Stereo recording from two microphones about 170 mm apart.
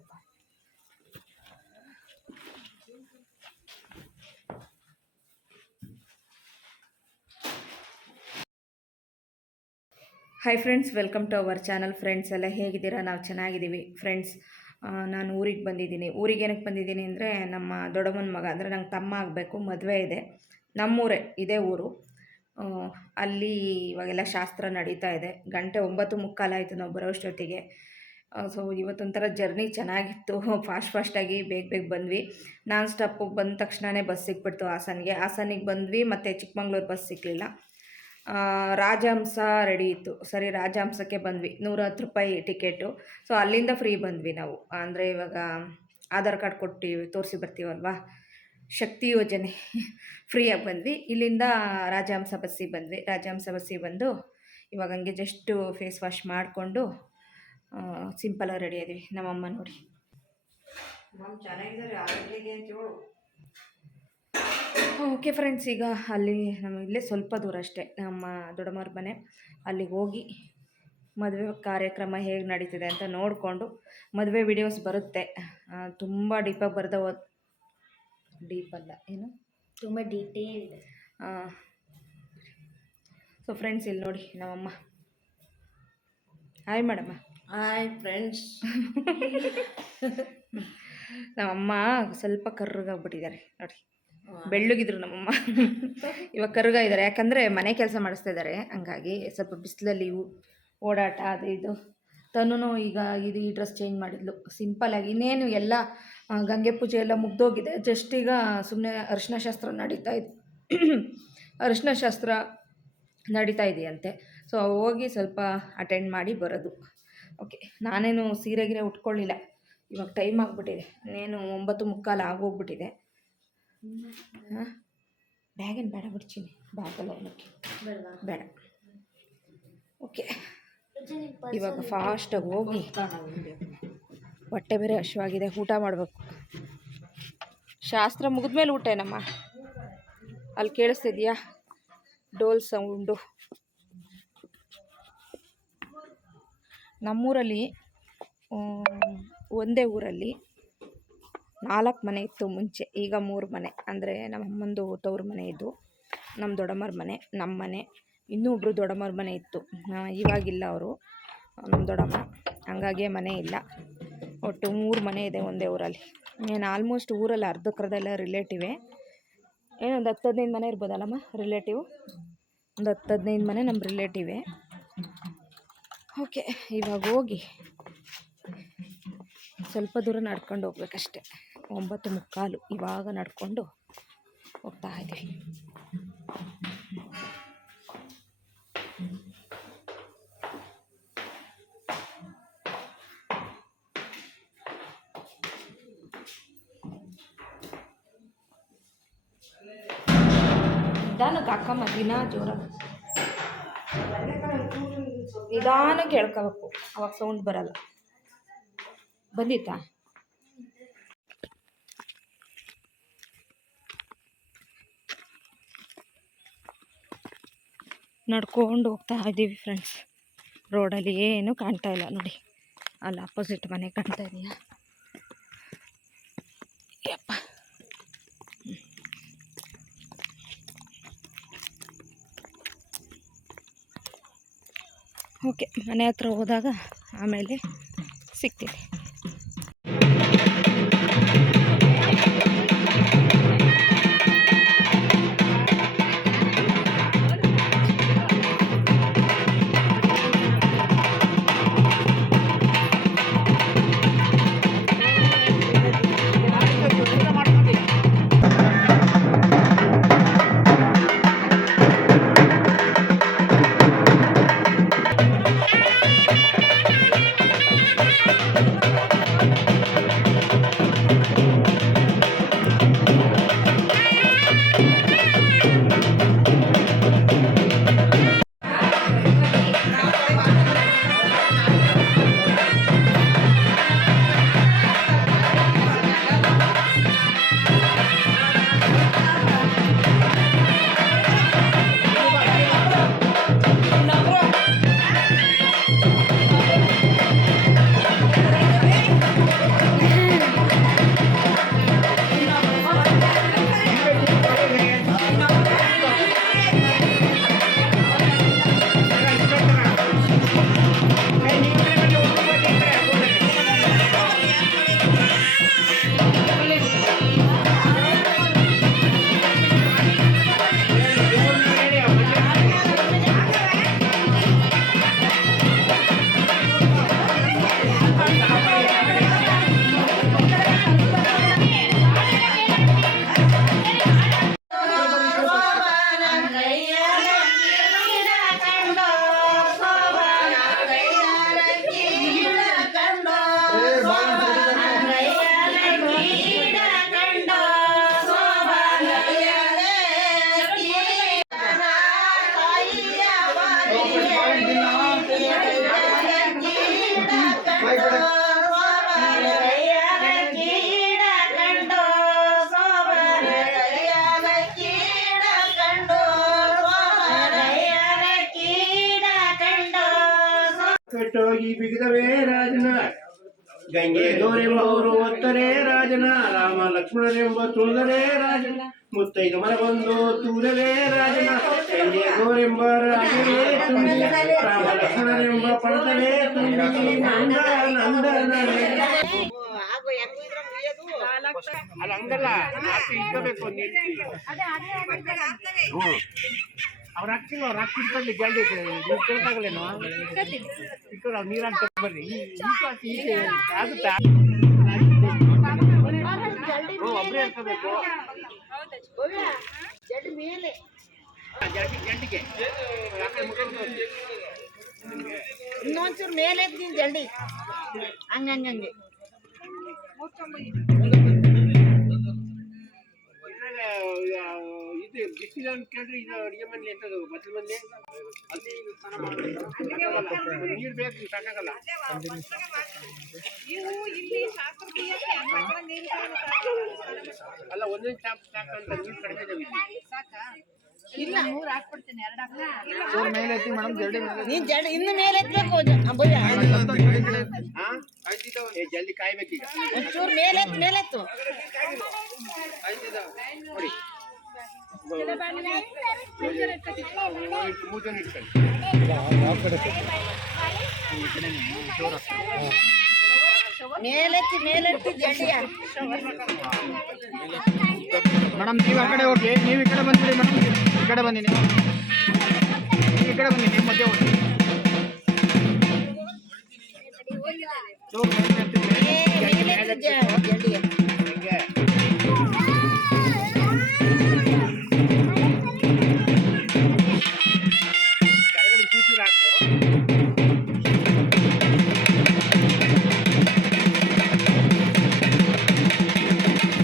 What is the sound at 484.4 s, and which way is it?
Music, 70° left (ahead or behind).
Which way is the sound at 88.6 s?
5° left (ahead or behind).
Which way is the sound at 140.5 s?
5° left (ahead or behind).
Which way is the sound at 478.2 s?
70° left (ahead or behind).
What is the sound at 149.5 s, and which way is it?
Speech, 5° left (ahead or behind).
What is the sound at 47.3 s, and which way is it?
A woman's voice, 15° left (ahead or behind).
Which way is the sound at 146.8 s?
5° left (ahead or behind).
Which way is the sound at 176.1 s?
5° left (ahead or behind).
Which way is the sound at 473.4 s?
70° left (ahead or behind).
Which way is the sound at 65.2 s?
5° left (ahead or behind).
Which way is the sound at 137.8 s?
Centre (ahead or behind).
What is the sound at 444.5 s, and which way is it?
Speech, 65° left (ahead or behind).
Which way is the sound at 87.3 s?
25° left (ahead or behind).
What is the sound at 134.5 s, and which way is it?
Speech, centre (ahead or behind).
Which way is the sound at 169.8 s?
5° right (ahead or behind).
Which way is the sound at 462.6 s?
70° left (ahead or behind).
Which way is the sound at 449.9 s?
60° left (ahead or behind).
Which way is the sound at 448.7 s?
10° left (ahead or behind).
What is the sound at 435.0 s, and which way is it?
Speech, 25° left (ahead or behind).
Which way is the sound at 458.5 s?
70° left (ahead or behind).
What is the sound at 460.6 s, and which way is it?
Vehicle, 35° left (ahead or behind).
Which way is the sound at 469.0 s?
5° right (ahead or behind).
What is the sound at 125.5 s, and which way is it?
Speech, centre (ahead or behind).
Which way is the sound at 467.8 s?
25° left (ahead or behind).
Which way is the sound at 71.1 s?
5° left (ahead or behind).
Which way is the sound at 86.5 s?
5° left (ahead or behind).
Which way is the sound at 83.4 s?
Centre (ahead or behind).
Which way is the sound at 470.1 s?
70° left (ahead or behind).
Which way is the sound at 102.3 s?
10° left (ahead or behind).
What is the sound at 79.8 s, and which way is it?
A woman's voice, 40° left (ahead or behind).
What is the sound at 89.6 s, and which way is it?
Cough, 30° left (ahead or behind).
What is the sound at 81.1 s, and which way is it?
Speech, 10° left (ahead or behind).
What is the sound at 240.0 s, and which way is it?
Music, 90° left.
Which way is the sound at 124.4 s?
10° left (ahead or behind).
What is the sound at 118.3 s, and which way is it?
Speech, 5° right (ahead or behind).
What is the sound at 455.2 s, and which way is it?
Speech, 20° left (ahead or behind).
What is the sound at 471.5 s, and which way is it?
Music, 70° left (ahead or behind).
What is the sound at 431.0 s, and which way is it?
Speech, 5° right (ahead or behind).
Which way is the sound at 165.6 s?
5° left (ahead or behind).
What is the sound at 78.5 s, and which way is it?
Speech, 15° left (ahead or behind).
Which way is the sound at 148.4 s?
5° left (ahead or behind).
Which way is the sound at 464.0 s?
55° left (ahead or behind).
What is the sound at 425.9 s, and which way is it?
Speech, 10° right (ahead or behind).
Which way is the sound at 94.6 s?
5° left (ahead or behind).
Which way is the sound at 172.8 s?
5° left (ahead or behind).